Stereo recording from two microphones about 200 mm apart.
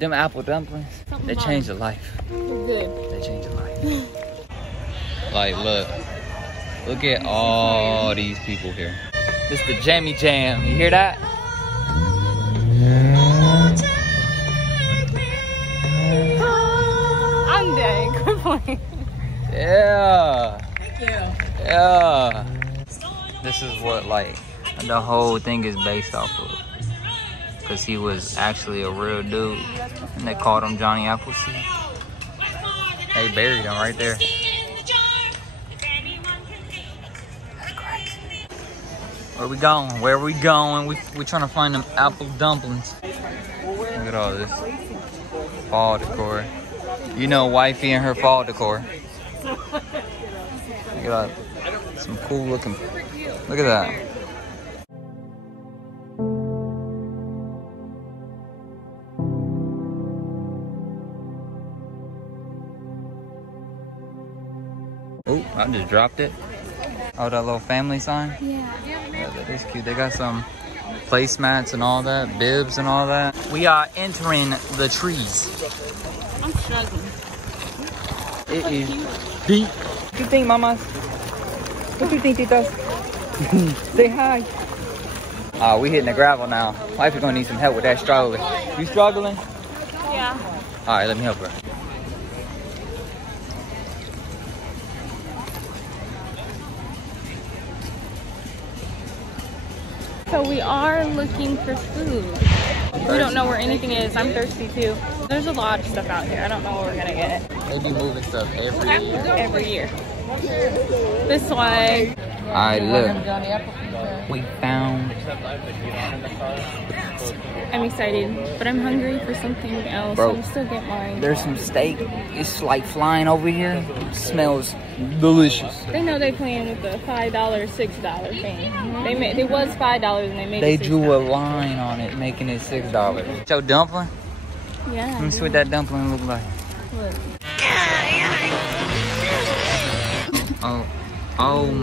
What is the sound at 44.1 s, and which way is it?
Speech, 10° right (ahead or behind).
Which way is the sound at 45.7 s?
10° right (ahead or behind).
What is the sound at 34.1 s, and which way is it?
Music, 35° left (ahead or behind).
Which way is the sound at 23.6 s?
10° right (ahead or behind).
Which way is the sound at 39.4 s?
10° right (ahead or behind).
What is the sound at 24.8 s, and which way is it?
Speech, 10° right (ahead or behind).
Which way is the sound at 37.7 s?
Centre (ahead or behind).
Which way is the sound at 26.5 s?
30° left (ahead or behind).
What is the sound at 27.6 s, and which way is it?
Speech, 10° right (ahead or behind).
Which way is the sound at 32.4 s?
30° left (ahead or behind).